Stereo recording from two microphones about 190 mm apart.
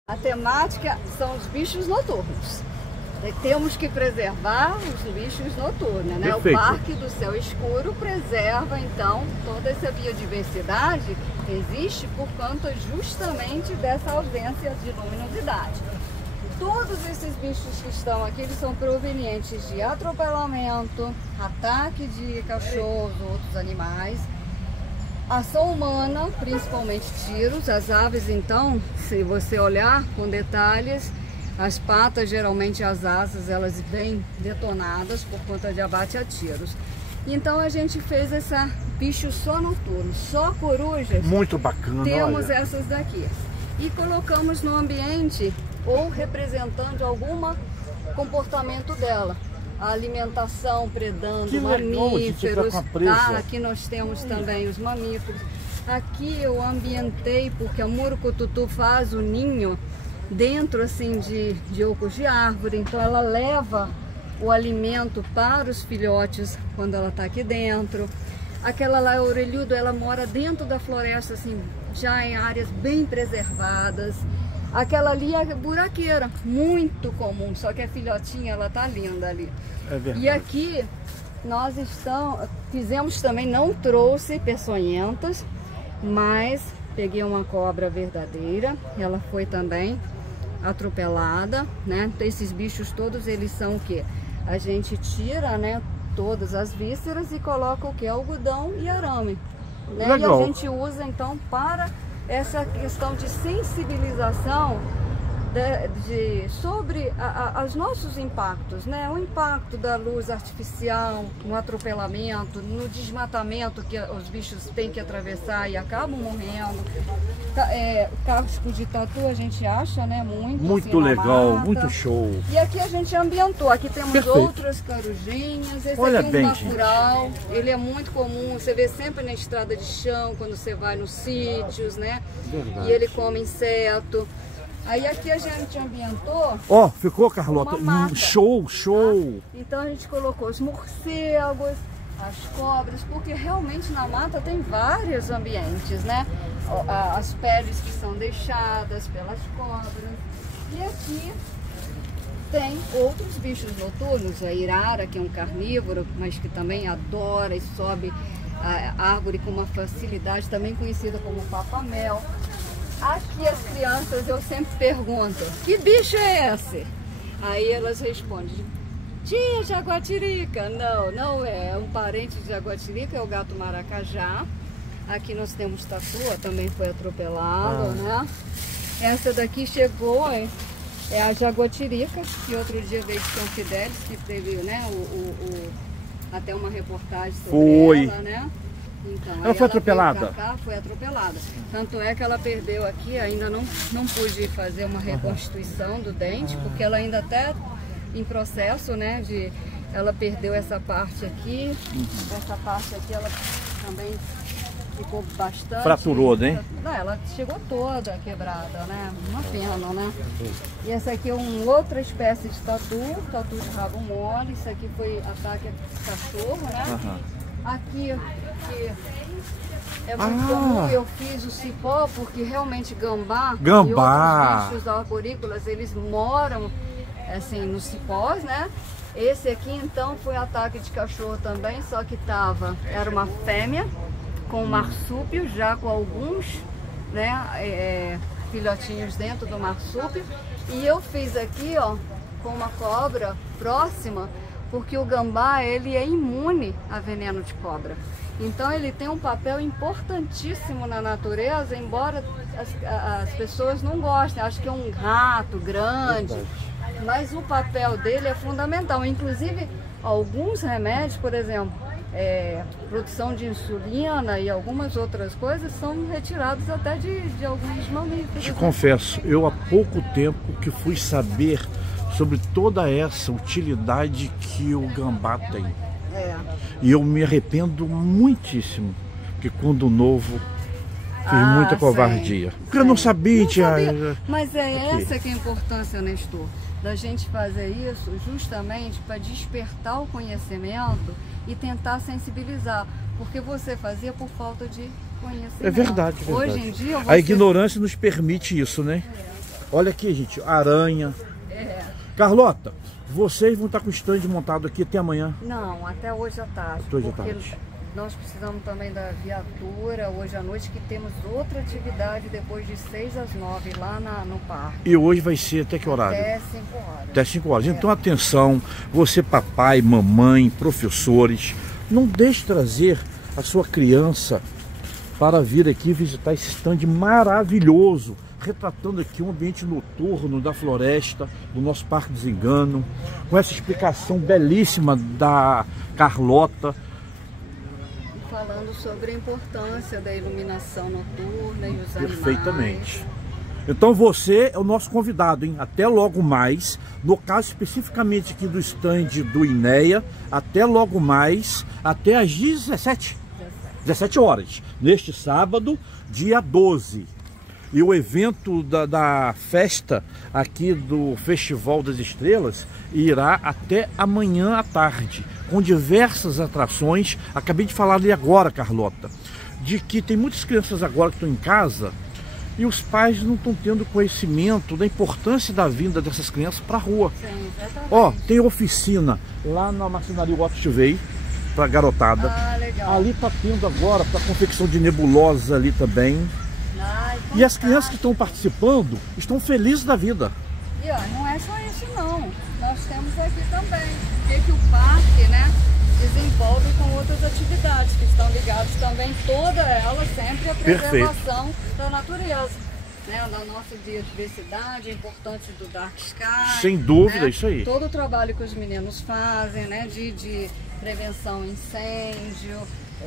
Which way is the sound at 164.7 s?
45° right (ahead or behind).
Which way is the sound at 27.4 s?
50° right (ahead or behind).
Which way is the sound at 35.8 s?
70° right (ahead or behind).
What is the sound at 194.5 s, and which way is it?
Speech, 55° right (ahead or behind).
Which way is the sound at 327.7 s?
25° right (ahead or behind).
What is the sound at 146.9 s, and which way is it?
Speech, 10° right (ahead or behind).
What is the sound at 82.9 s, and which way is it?
Speech, 25° right (ahead or behind).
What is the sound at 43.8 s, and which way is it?
Speech, 75° right (ahead or behind).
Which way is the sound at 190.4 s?
45° right (ahead or behind).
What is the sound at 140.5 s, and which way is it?
A woman's voice, 10° left (ahead or behind).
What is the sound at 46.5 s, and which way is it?
Speech, 40° right (ahead or behind).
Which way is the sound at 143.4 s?
40° left (ahead or behind).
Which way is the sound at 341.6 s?
65° right (ahead or behind).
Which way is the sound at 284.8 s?
30° left (ahead or behind).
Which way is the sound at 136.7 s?
15° right (ahead or behind).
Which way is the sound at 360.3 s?
15° right (ahead or behind).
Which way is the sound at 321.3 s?
5° right (ahead or behind).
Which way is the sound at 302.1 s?
20° right (ahead or behind).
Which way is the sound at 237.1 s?
10° left (ahead or behind).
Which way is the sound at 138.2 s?
30° right (ahead or behind).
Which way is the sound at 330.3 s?
30° right (ahead or behind).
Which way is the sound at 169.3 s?
30° right (ahead or behind).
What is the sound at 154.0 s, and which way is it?
Speech, 40° right (ahead or behind).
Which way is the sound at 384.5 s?
20° right (ahead or behind).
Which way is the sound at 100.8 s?
5° left (ahead or behind).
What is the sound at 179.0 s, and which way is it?
Speech, 50° right (ahead or behind).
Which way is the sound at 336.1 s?
10° left (ahead or behind).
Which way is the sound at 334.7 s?
20° right (ahead or behind).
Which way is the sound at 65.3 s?
60° right (ahead or behind).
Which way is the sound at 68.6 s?
65° right (ahead or behind).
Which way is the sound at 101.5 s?
15° left (ahead or behind).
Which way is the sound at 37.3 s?
65° right (ahead or behind).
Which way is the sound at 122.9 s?
10° right (ahead or behind).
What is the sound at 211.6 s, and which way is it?
Speech, 10° left (ahead or behind).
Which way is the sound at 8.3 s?
5° right (ahead or behind).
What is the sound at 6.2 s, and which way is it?
Speech, 5° right (ahead or behind).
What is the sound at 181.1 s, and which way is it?
Speech, 35° right (ahead or behind).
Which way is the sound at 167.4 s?
30° right (ahead or behind).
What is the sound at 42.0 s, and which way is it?
Speech, 50° right (ahead or behind).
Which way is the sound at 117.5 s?
25° right (ahead or behind).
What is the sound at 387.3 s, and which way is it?
Speech, 20° right (ahead or behind).